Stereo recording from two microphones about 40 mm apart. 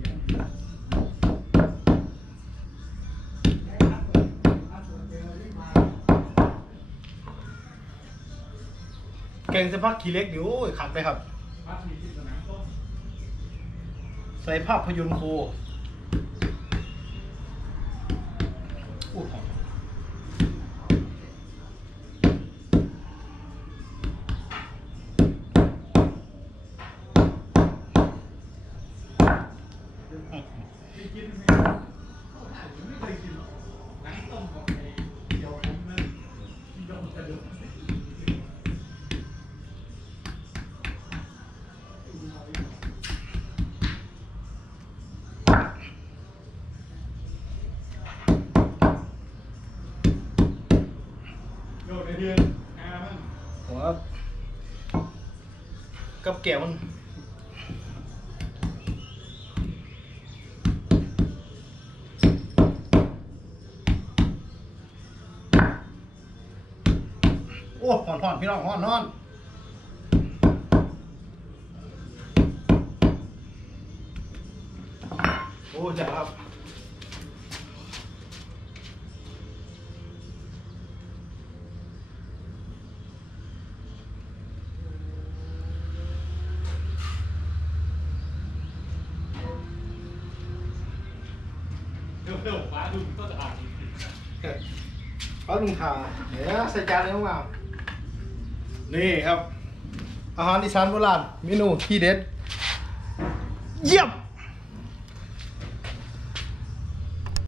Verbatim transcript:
แกงจะพักขี้เล็กอยู่ขัดไปครับใส่ภาพยนตร์โคผมว่ากับแก้วมันโอ้ห่อนห่อนพี่น้องห่อนนอนโอ้จ้าครับเดี๋ยวป้าลุงก็จะอ่านป้าลุงขาเดี๋ยวใส่จานเลยมั้งครับนี่ครับอาหารอีสานโบราณเมนูที่เด็ดเยี่ยม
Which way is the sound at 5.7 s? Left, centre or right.
Right.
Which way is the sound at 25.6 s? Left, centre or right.
Right.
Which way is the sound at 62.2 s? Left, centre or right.
Right.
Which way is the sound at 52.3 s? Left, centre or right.
Right.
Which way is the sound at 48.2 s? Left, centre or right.
Right.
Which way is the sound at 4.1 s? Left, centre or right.
Right.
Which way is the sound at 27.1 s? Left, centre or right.
Right.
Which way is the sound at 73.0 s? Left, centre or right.
Right.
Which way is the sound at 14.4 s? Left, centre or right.
Right.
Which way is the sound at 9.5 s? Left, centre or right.
Right.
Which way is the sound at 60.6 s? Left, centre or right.
Right.